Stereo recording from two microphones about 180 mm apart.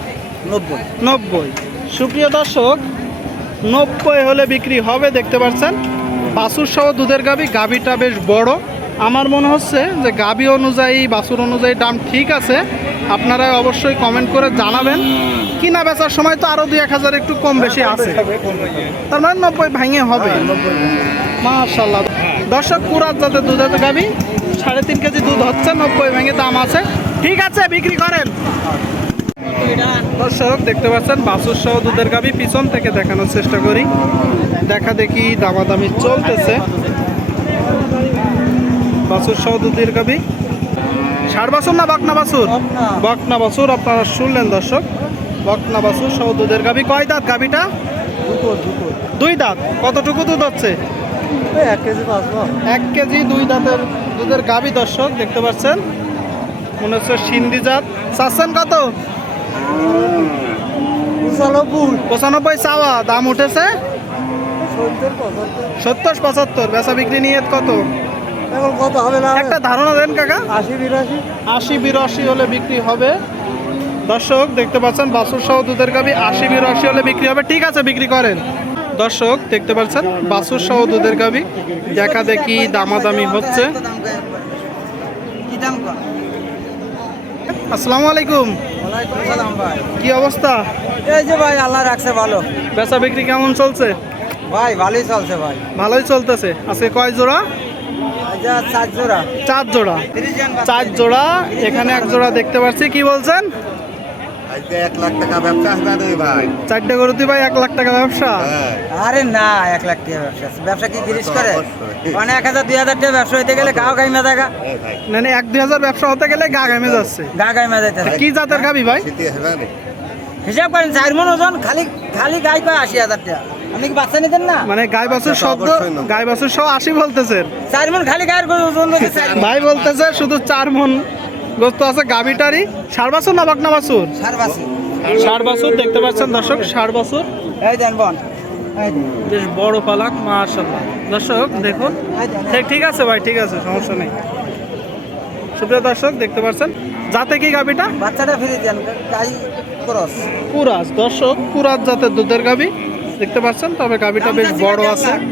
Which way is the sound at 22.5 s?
10° right (ahead or behind).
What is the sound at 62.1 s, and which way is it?
Speech, 20° right (ahead or behind).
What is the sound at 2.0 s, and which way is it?
Speech, 40° right (ahead or behind).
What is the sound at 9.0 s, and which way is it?
Speech, 5° left (ahead or behind).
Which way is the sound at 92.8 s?
Centre (ahead or behind).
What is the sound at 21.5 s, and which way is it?
Speech, 25° right (ahead or behind).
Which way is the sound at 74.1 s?
10° right (ahead or behind).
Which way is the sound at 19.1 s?
15° right (ahead or behind).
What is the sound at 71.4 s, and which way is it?
A man's voice, 30° right (ahead or behind).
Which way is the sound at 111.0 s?
5° left (ahead or behind).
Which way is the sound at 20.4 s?
55° right (ahead or behind).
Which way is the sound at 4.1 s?
15° right (ahead or behind).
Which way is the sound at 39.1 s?
15° right (ahead or behind).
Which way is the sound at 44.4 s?
15° right (ahead or behind).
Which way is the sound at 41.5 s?
15° right (ahead or behind).